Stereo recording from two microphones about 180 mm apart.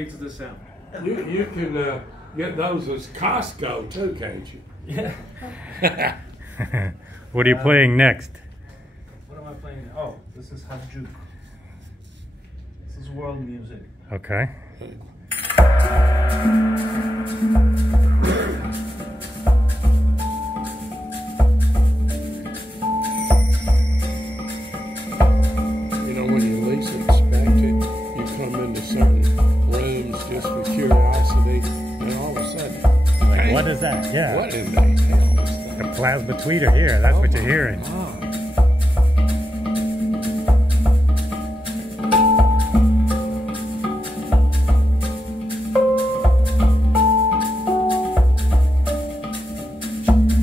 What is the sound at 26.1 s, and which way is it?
Music, 70° right (ahead or behind).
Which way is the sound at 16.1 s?
30° left (ahead or behind).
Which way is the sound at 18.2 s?
90° right.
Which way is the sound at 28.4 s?
60° right (ahead or behind).